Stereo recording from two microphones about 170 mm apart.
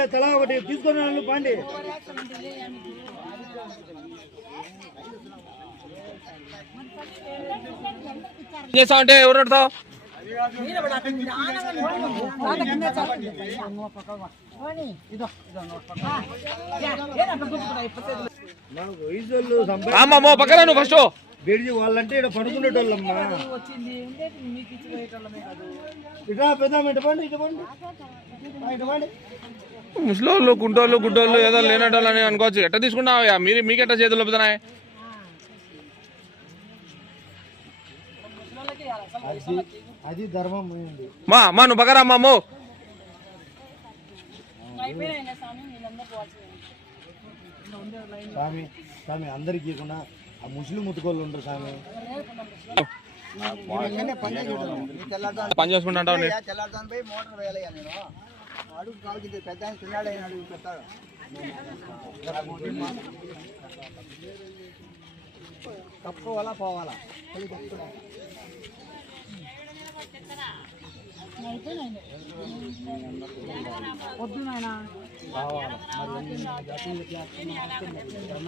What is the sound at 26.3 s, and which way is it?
A man's voice, 50° left (ahead or behind).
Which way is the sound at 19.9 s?
15° right (ahead or behind).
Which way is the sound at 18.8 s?
55° left (ahead or behind).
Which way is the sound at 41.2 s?
15° right (ahead or behind).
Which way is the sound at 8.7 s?
35° right (ahead or behind).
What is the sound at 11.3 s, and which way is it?
A man's voice, 10° right (ahead or behind).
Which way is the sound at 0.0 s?
80° left.